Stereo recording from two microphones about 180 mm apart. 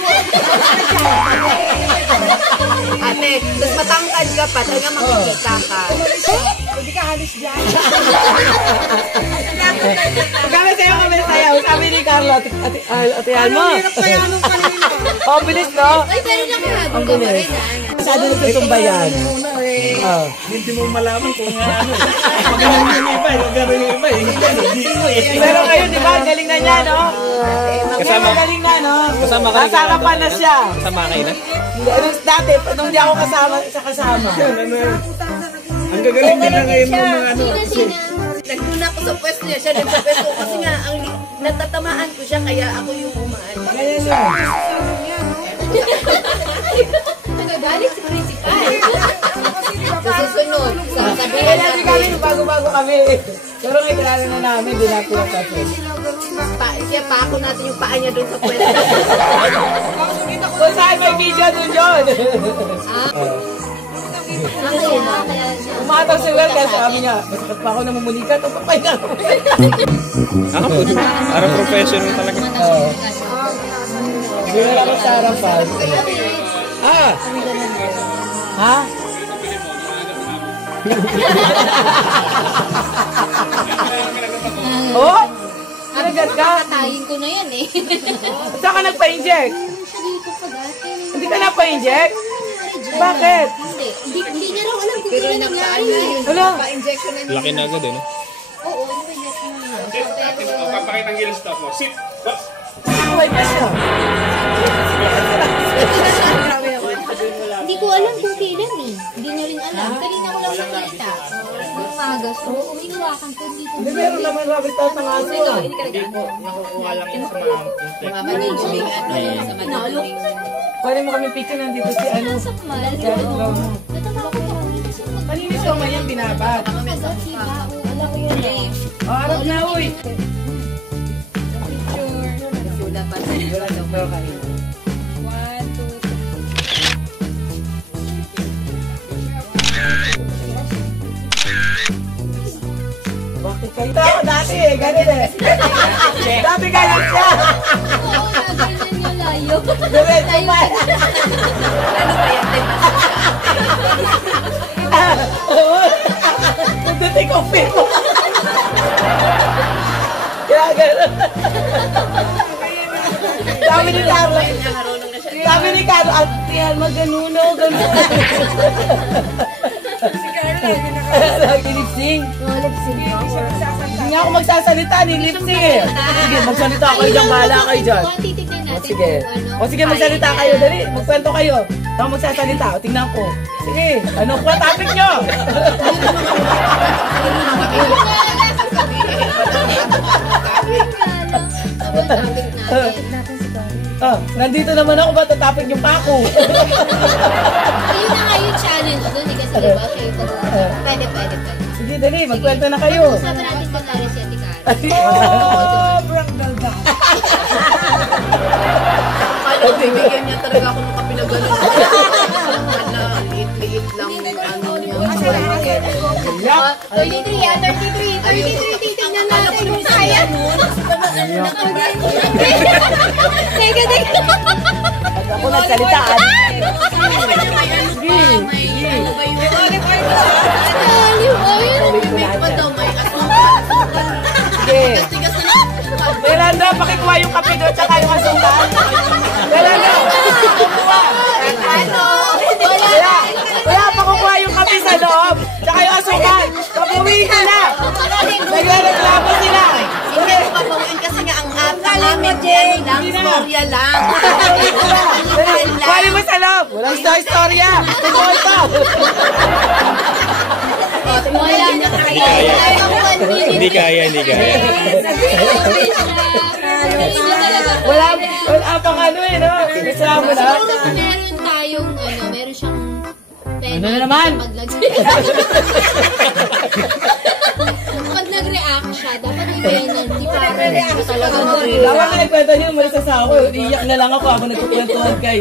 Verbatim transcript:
Ate, tapos matangkad ka pa, talaga makikita ka. Hindi ka halos dyan. Kami sa'yo, kami sa'yo. Sabi ni Carlo, ate Alma. Ano, hirap kaya nung kanina. Oh, bilis, no? Ay, pero nakahabol ka pa rin, ah. Masyado nagtutumbayan. Hindi mo malaman kung ano. Magaling yung iba, magaling yung iba. Pero kayo, di ba? Galing na niya, no? Kasama. Galing na, no? Kasama ka rin. Kasarapan na siya. Kasama kayo na? Dati, nung di ako kasama, sa kasama. Ang gagaling din na ngayon ng mga ano. Nagtuna ko sa pwesto niya, siya nagsa pwesto ko kasi nga, ang natatamaan ko siya, kaya ako yung umaan. Kaya nyo. Nagagalit si principal. Sa susunod, sasabihin natin kami, bago-bago kami. Pero may kilala na namin, di natin yung kapit. Kaya paako natin yung paa niya doon sa pwesto. Kung saan may video doon yun. Umataw si Well, kaya sabi niya, masakit pa ako namumulikat, o papay na ako. Ako po, parang professional talaga. Hindi na lang ako sa harapan. Ah! Ha? Oh? Nanagat ka? Kakatayin ko na yan eh. Saan ka nagpa-inject? Dito pa dati. Hindi ka napa-inject? Bakit? Hindi. Hindi niya raw alam kung kailan nangyari. Wala. Pa-injection na niya. Laki na agad eh, no? Oo, napa-injection na niya. Papakitang heels stop mo. Sit! Buhay pa siya. Hindi ko alam kung kailan eh. Hindi niya rin alam. Kanina ko lang nakita. Ang magas ko. Umiiwakan ko dito. Hindi meron naman rabitat ng aso. Hindi po. Nakukuha lang yun sa mga managing at sa managing. Pwede mo kami picture nandito si ano. Paninis ko man yan binabat. Wala ko yun eh. O, arap na uy. Suda pa sa iyo. One, two, bakit kayo? Ito ako dati eh, ganun eh. Dati ganun siya. Oo nga, ganun yung layo. Diretso pa. Ano ba yan? Pagdating ko film mo. Kaya ganun. Sabi ni Carlo, sabi ni Carlo, at yan, mag-ganun o, ganun. Si Carlo, lagi lip-sync. Hindi nga ako magsasalita, ni lip-sync eh. Sige, magsalita kayo dyan, bahala kayo dyan. O sige, o sige, magsalita kayo, dali, magkwento kayo. Ako magsasalita, o tingnan ko. Sige, ano po topic nyo? Ah, nandito naman ako, ba't topic nyo pa ako? Ayun na nga yung challenge doon, eh, kasi diba kayo pwede, pwede, pwede. Sige, dali, magkwento na kayo. Pag-usapan natin kung nari si Ate Cara. Oh, branggal ba? Ano, bibigyan niya talaga ako nung kapinagalan. Ano, liit-liit lang ano niya. thirty-three, ah, thirty-three, thirty-three, titignan natin kung kaya. Teka, teka. Ako nagsalitaan. Sige, sige. Ano ba yun? May pa daw, may asungkan. Sige. Yolanda, pakikuha yung kape doon tsaka yung asungkan. Yolanda, kukuha. Ano? Wala. Wala, pakukuha yung kape sa loob. Tsaka yung asungkan. Papuwiin ka na. Nagreklamo sila. Hindi ko papuwiin kasi nga ang amin dyan lang. Storya lang. Kuha mo sa loob. Walang storya. Totoo ito. Wala na kaya. Hindi kaya, hindi kaya. Wala, wala pang ano eh, no? Isama mo na. Meron tayong, ano, meron siyang pwede. Ano na naman? Pag nag-react siya, dapat i-pena, hindi para react talaga. Dapat na ikwento niyo, umalis sa ako. Iiyak na lang ako, ako nagkukwentuhan kayo.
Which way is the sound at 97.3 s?
40° left (ahead or behind).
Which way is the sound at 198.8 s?
Centre (ahead or behind).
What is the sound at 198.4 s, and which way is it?
Music, centre (ahead or behind).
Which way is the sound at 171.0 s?
10° left (ahead or behind).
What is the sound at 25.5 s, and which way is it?
Music, 5° right (ahead or behind).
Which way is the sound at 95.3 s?
15° right (ahead or behind).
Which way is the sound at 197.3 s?
Centre (ahead or behind).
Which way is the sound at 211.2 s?
Centre (ahead or behind).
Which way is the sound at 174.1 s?
25° left (ahead or behind).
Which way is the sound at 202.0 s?
10° left (ahead or behind).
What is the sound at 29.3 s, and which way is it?
Music, 20° right (ahead or behind).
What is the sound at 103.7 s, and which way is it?
Music, centre (ahead or behind).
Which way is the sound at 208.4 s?
Centre (ahead or behind).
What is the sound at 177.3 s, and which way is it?
Speech, 10° right (ahead or behind).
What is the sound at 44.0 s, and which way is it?
Music, centre (ahead or behind).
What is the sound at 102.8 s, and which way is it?
Music, centre (ahead or behind).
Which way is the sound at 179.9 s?
Centre (ahead or behind).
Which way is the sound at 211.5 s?
15° right (ahead or behind).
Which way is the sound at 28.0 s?
15° left (ahead or behind).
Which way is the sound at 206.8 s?
30° left (ahead or behind).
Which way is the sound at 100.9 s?
5° right (ahead or behind).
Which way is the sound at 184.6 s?
10° left (ahead or behind).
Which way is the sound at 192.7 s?
Centre (ahead or behind).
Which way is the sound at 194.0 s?
15° left (ahead or behind).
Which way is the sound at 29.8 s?
15° right (ahead or behind).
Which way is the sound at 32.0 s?
20° right (ahead or behind).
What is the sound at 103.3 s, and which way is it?
Speech, centre (ahead or behind).